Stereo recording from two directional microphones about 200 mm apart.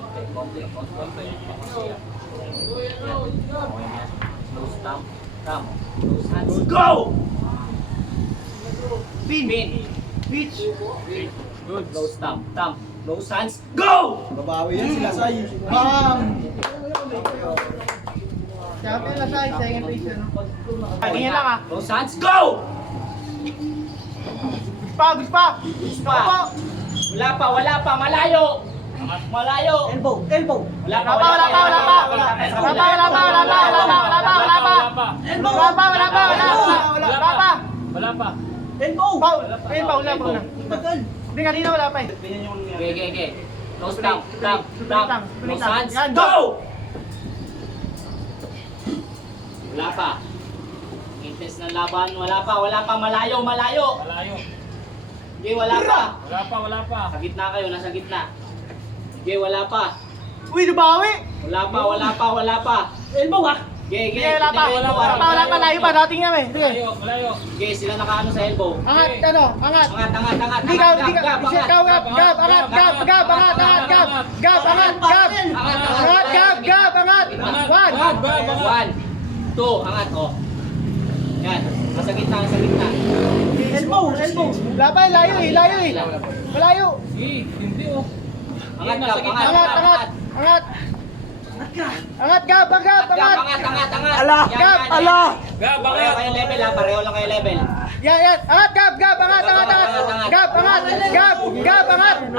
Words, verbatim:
No stamp. Come. No hands. Go! Pin. Pin. Pitch. Good. No stamp. Thumb. No hands. Go! Babawi yan sila sa iyo. Bang! Champion na siya. Second position. Ganyan lang ah. No hands. Go! Guspa! Guspa! Guspa! Wala pa, wala pa, malayo! Malayo! Elbow! Elbow! Wala pa, wala pa, wala pa! Wala pa, wala pa, wala pa, wala pa, wala pa, wala pa, wala pa! Elbow! Wala pa, wala pa, wala pa! Wala pa! Wala pa! Elbow! Foul! Elbow, wala pa, wala. Hindi, kanina wala pa eh. Okay, okay, okay. No stamp, stamp, stamp. No hands. Go! Wala pa. Intense ng laban, wala pa, wala pa, malayo, malayo! Malayo. Okay, wala pa. Wala pa, wala pa. Sa gitna kayo, nasa gitna. Okay, wala pa. Uy, nabawi! Wala pa, wala pa, wala pa. Elbow ha? Okay, okay. Wala pa, wala pa, wala pa. Layo pa, dating namin. Malayo, malayo. Okay, sila nakaano sa elbow. Angat, ano? Angat. Angat, angat, angat. Hindi ka, hindi ka. Gab, gab, gab, angat, gab, gab, angat, angat, gab. Gab, angat, gab. Angat, gab, gab, angat. One. One. Two, angat, oh. Yan, nasa gitna, nasa gitna. Elbow, elbow. Wala pa, layo eh, layo eh. Malayo. Eh, hindi oh. Angat, gab, angat, angat, angat. Angat. Angat, gab, angat, angat. Angat, angat, angat. Ala, gab, ala. Gab, angat. Pareho kayo level ha, pareho lang kayo level. Yan, yan. Angat, gab, gab, angat, angat, angat. Gab, angat, gab, gab, angat.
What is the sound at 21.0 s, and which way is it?
Speech, 5° right (ahead or behind).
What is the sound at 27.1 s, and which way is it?
Speech, centre (ahead or behind).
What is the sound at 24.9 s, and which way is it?
Speech, 10° right (ahead or behind).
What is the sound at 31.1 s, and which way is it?
Speech, 10° right (ahead or behind).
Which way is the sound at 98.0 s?
45° left (ahead or behind).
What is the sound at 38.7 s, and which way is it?
Speech, 10° right (ahead or behind).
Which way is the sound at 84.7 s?
50° left (ahead or behind).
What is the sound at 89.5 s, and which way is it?
Speech, 45° left (ahead or behind).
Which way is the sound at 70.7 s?
50° left (ahead or behind).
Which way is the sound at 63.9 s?
5° right (ahead or behind).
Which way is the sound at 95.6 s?
45° right (ahead or behind).